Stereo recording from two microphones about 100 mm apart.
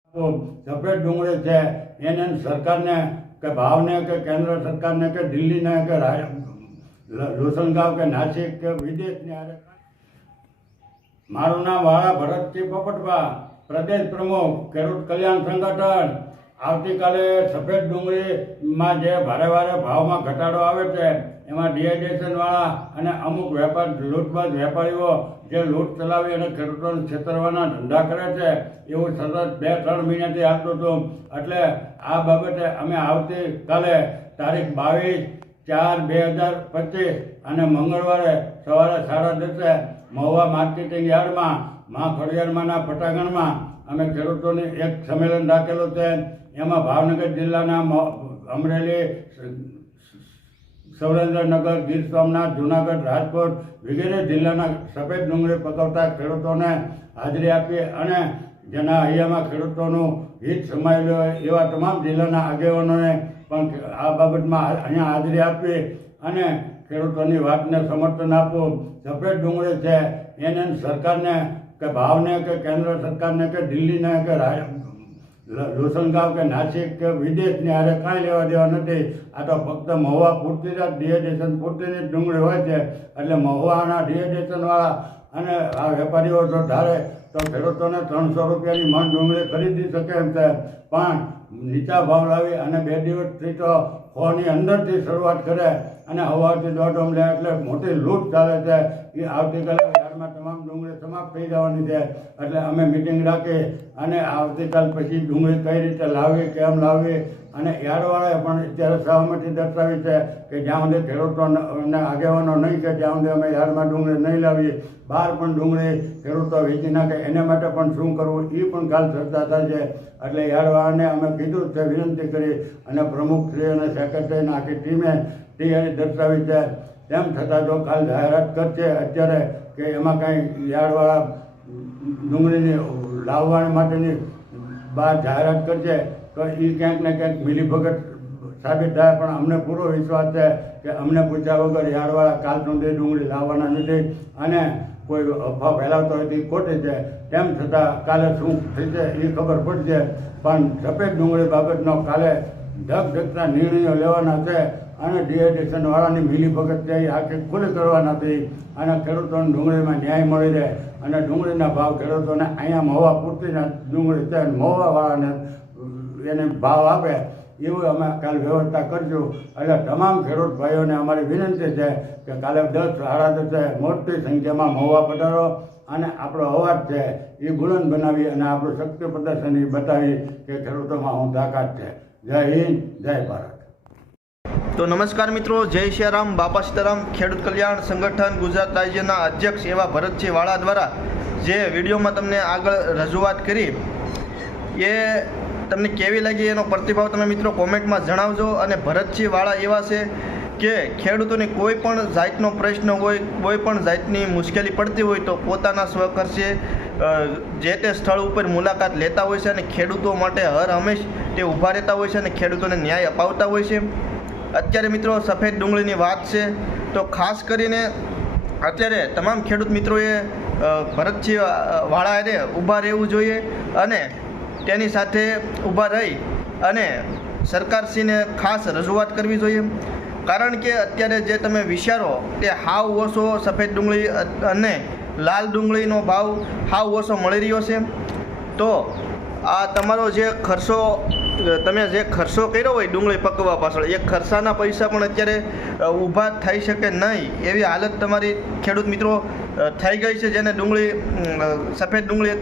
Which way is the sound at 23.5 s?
20° right (ahead or behind).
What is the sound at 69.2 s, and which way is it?
A man's voice, 25° right (ahead or behind).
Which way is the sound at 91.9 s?
25° right (ahead or behind).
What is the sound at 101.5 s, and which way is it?
Speech, 25° right (ahead or behind).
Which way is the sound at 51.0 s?
20° right (ahead or behind).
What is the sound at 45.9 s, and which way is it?
A man's voice, 15° right (ahead or behind).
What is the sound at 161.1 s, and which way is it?
A man's voice, 20° right (ahead or behind).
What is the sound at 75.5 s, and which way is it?
A man's voice, 25° right (ahead or behind).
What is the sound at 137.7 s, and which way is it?
A man's voice, 25° right (ahead or behind).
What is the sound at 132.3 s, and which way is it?
A man's voice, 25° right (ahead or behind).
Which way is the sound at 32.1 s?
20° right (ahead or behind).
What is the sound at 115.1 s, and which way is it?
A man's voice, 25° right (ahead or behind).